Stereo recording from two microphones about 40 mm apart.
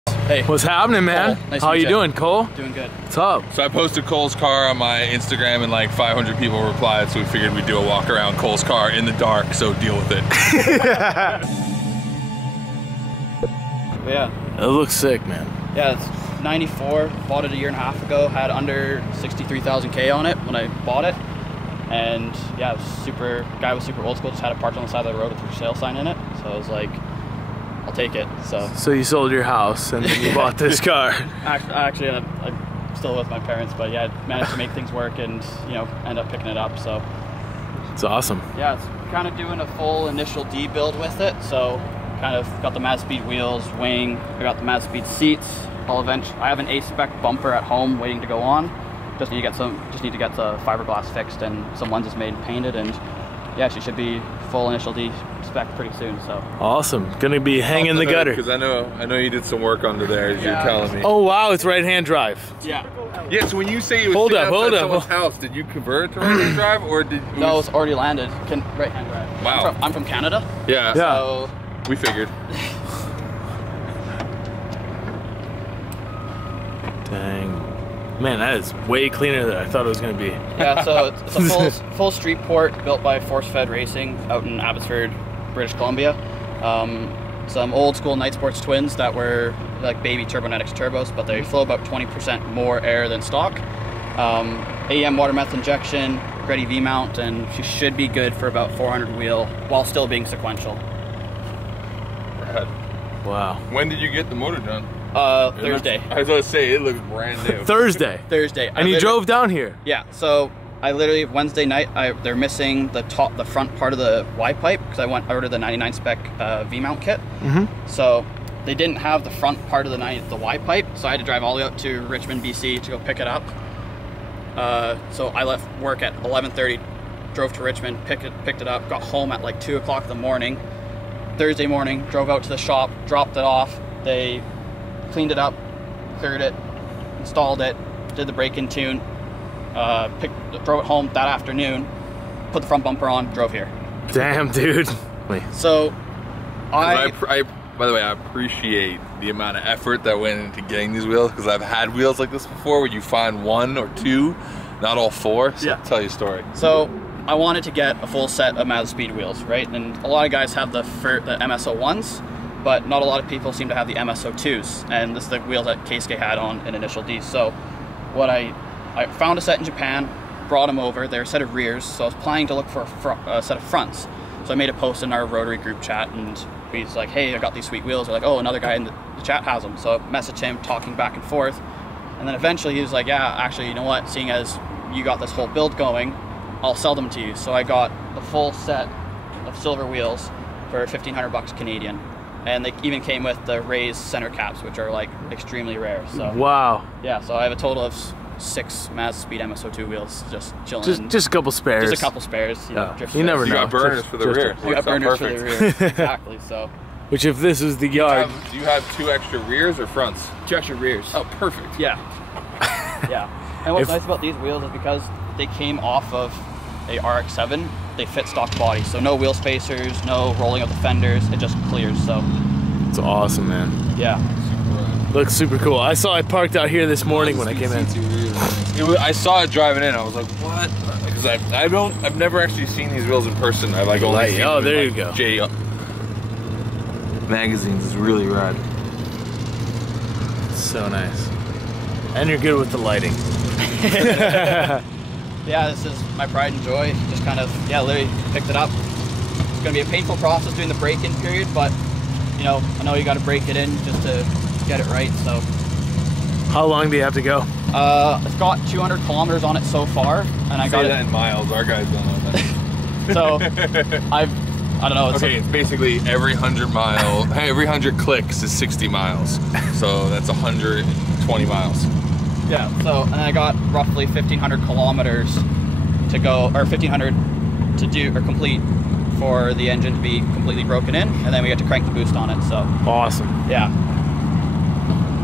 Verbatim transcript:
Hey. What's happening, man? Nice How you doing, Cole? Doing good. What's up? So I posted Cole's car on my Instagram and like five hundred people replied, so we figured we'd do a walk around Cole's car in the dark, so deal with it. Yeah. It looks sick, man. Yeah, it's ninety-four, bought it a year and a half ago, had under sixty-three thousand K on it when I bought it. And yeah, it was super, guy was super old school, just had it parked on the side of the road with a for sale sign in it. So I was like, I'll take it. So So you sold your house and then you bought this car. Actually, actually I'm still with my parents, but yeah, I managed to make things work and, you know, end up picking it up. So it's awesome. Yeah, it's kind of doing a full initial D build with it. So kind of got the Madspeed wheels, wing, I got the Madspeed seats. I'll eventually, I have an A-spec bumper at home waiting to go on. Just need to get some, just need to get the fiberglass fixed and some lenses made and painted, and yeah, she should be full initial D spec pretty soon. So awesome, gonna be hanging the gutter. Because I know, I know you did some work under there, as yeah. you're telling me. Oh wow, it's right-hand drive. Yeah. Yeah. So when you say it was hold up, hold up, someone's house, did you convert it to right-hand drive, or did? It no, was... it's already landed. Can right-hand drive. Wow. I'm from, I'm from Canada. Yeah. Yeah. So we figured. Dang. Man, that is way cleaner than I thought it was going to be. Yeah, so it's a full, full street port built by Force Fed Racing out in Abbotsford, British Columbia. Um, some old school Night Sports twins that were like baby Turbonetics turbos, but they flow about twenty percent more air than stock. Um, A E M water method injection, Greddy V-mount, and she should be good for about four hundred wheel while still being sequential. Rad. Wow. When did you get the motor done? Uh, Thursday. Looked, I was going to say, it looks brand new. Thursday? Thursday. And you drove down here? Yeah, so I literally, Wednesday night, I, they're missing the top, the front part of the Y-pipe, because I went, I ordered the ninety-nine spec uh, V-mount kit. Mm-hmm. So they didn't have the front part of the, the Y-pipe, so I had to drive all the way up to Richmond, B C to go pick it up. Uh, so I left work at eleven thirty, drove to Richmond, picked it, picked it up, got home at like two o'clock in the morning. Thursday morning, drove out to the shop, dropped it off. They cleaned it up, cleared it, installed it, did the break-in tune, uh, picked, drove it home that afternoon, put the front bumper on, drove here. Damn, dude. So, I, I, I, by the way, I appreciate the amount of effort that went into getting these wheels, because I've had wheels like this before where you find one or two, not all four, so yeah. Tell you a story. So, I wanted to get a full set of Madspeed wheels, right? And a lot of guys have the, the M S O ones, but not a lot of people seem to have the M S O twos, and this is the wheels that Keisuke had on an initial D. So what I, I found a set in Japan, brought them over, they're a set of rears, so I was planning to look for a, fr a set of fronts. So I made a post in our Rotary group chat, and he's like, hey, I got these sweet wheels. They're like, oh, another guy in the, the chat has them. So I messaged him, talking back and forth, and then eventually he was like, yeah, actually, you know what, seeing as you got this whole build going, I'll sell them to you. So I got the full set of silver wheels for fifteen hundred bucks Canadian. And they even came with the raised center caps, which are like extremely rare. So wow. Yeah, so I have a total of six Madspeed M S O two wheels just chilling. Just, just a couple spares. Just a couple spares. You, yeah. know, you never know. You got burners just, for the rear. You got burners perfect. for the rear. Exactly. So. Which, if this is the yard, do you, have, do you have two extra rears or fronts? Two extra rears. Oh, perfect. Yeah. Yeah. And what's if, nice about these wheels is because they came off of a R X seven. They fit stock body, so no wheel spacers, no rolling of the fenders, it just clears. So it's awesome, man. Yeah, super looks super cool. I saw it parked out here this morning when I came in. It was, I saw it driving in. I was like, what? Because I I don't I've never actually seen these wheels in person. I've like only Light. seen oh, there you like go. J magazines is really rad. So nice. And you're good with the lighting. Yeah, this is my pride and joy. Just kind of, yeah, literally picked it up. It's going to be a painful process doing the break-in period, but, you know, I know you got to break it in just to get it right, so. How long do you have to go? Uh, it's got two hundred kilometers on it so far, and I got that it in miles. Our guys don't know that. So, I've, I don't know. It's okay, like, it's basically every hundred mile, every hundred clicks is sixty miles. So that's one hundred twenty miles. Yeah, so, and I got roughly fifteen hundred kilometers to go, or fifteen hundred to do, or complete for the engine to be completely broken in, and then we get to crank the boost on it, so. Awesome. Yeah.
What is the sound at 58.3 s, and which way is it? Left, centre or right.
Speech, right.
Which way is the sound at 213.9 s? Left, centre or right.
Right.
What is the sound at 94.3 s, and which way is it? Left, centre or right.
Speech, left.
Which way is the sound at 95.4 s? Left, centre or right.
Centre.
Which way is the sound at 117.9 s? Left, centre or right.
Centre.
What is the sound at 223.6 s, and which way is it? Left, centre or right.
Speech, right.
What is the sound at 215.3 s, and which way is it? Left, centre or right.
Speech, right.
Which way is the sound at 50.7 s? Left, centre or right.
Centre.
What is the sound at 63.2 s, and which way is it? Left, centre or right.
Speech, right.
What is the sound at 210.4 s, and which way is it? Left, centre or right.
Speech, right.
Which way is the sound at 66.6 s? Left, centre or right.
Right.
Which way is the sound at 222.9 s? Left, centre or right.
Centre.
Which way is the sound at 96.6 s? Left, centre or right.
Right.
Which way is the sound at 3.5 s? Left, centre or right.
Right.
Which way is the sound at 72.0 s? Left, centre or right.
Centre.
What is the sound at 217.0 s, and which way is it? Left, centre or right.
Speech, centre.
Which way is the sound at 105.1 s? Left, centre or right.
Right.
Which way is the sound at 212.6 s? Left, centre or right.
Centre.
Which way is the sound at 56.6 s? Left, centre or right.
Centre.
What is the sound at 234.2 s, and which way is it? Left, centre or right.
Speech, left.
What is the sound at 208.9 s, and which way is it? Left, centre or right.
Speech, left.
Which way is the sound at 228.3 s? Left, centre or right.
Centre.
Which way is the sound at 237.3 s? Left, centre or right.
Left.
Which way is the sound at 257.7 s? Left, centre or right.
Left.